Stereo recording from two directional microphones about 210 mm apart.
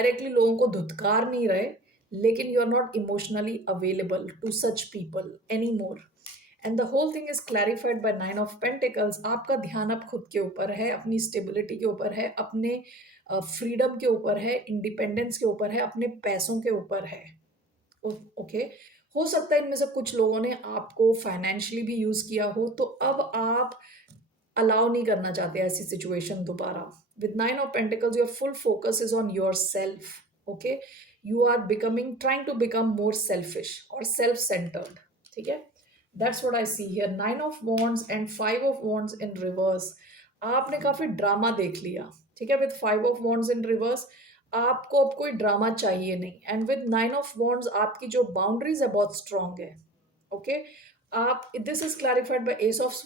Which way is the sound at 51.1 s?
45° right (ahead or behind).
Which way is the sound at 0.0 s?
45° right (ahead or behind).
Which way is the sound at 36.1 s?
45° right (ahead or behind).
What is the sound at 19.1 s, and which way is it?
Speech, 45° right (ahead or behind).